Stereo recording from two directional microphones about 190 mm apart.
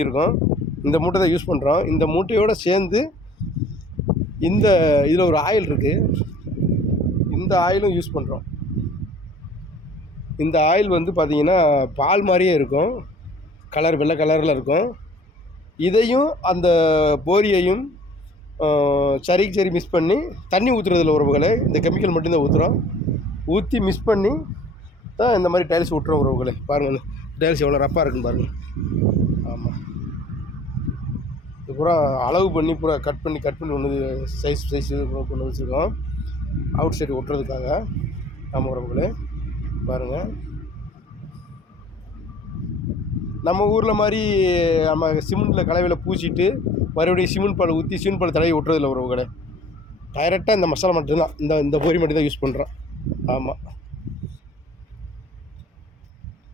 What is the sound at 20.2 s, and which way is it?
Speech, 35° left (ahead or behind).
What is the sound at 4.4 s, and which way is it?
Speech, 20° left (ahead or behind).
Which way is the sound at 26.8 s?
45° left (ahead or behind).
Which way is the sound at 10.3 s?
35° left (ahead or behind).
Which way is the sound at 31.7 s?
25° left (ahead or behind).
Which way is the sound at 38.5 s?
20° left (ahead or behind).